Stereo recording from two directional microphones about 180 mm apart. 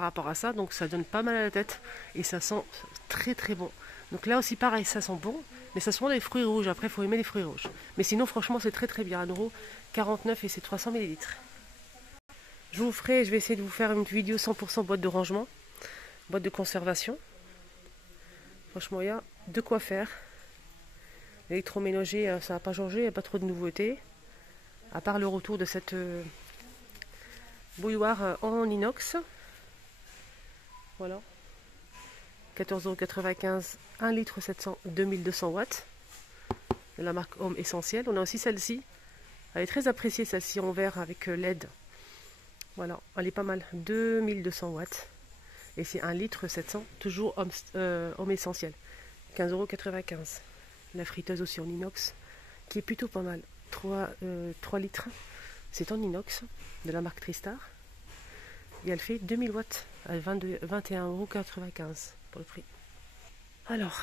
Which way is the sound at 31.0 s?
25° right (ahead or behind).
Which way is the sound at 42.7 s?
10° right (ahead or behind).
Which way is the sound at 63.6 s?
10° right (ahead or behind).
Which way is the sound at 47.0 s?
35° right (ahead or behind).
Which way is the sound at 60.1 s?
25° right (ahead or behind).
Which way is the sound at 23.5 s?
10° right (ahead or behind).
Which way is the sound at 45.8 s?
20° right (ahead or behind).